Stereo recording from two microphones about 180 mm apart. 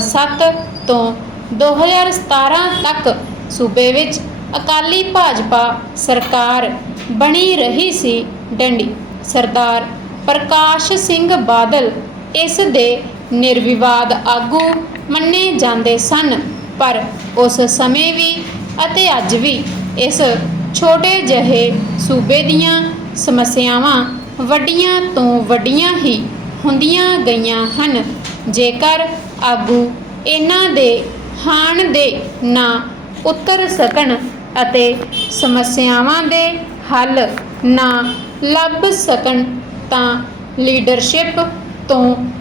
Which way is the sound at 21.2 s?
25° right (ahead or behind).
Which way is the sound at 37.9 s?
20° right (ahead or behind).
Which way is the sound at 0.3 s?
25° right (ahead or behind).